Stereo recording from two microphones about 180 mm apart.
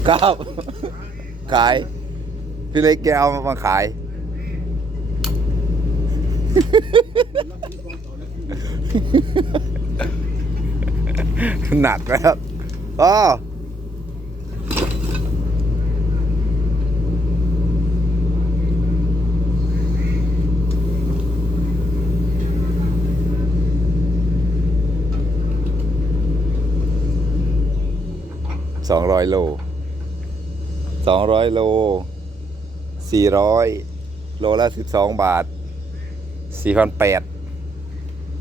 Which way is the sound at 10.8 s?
10° right (ahead or behind).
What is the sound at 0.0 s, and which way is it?
Speech, 30° right (ahead or behind).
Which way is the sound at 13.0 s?
20° right (ahead or behind).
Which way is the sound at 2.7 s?
20° right (ahead or behind).